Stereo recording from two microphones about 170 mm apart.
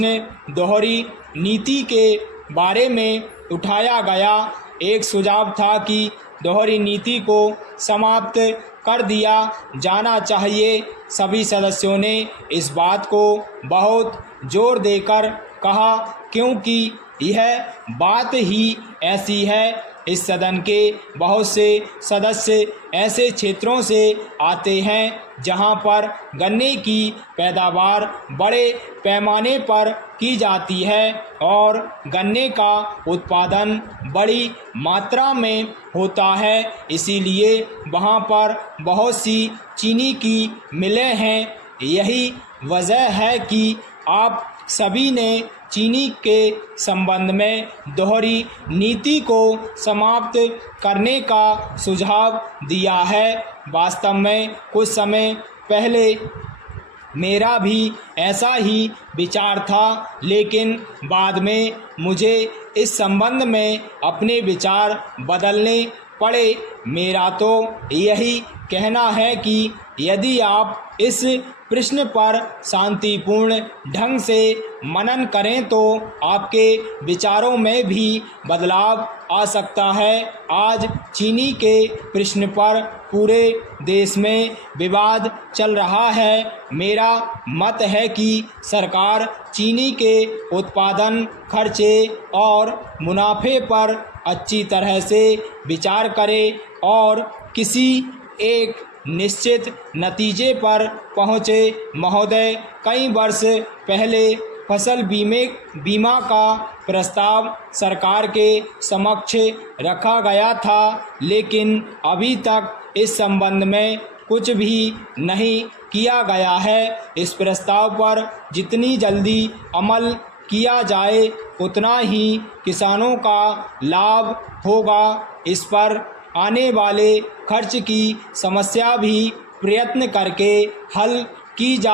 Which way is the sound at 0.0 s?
45° right (ahead or behind).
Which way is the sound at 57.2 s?
45° right (ahead or behind).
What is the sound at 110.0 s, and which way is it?
Speech, 40° right (ahead or behind).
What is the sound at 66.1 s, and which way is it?
Speech, 45° right (ahead or behind).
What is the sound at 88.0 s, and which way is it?
A man's voice, 40° right (ahead or behind).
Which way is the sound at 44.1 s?
40° right (ahead or behind).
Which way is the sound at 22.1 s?
40° right (ahead or behind).